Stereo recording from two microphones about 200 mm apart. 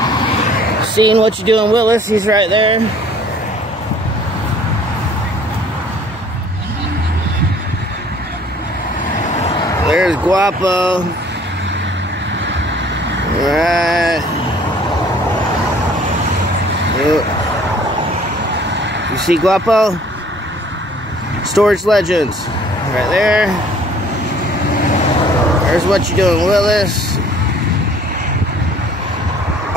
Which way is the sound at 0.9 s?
25° right (ahead or behind).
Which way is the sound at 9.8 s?
5° right (ahead or behind).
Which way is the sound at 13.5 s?
Centre (ahead or behind).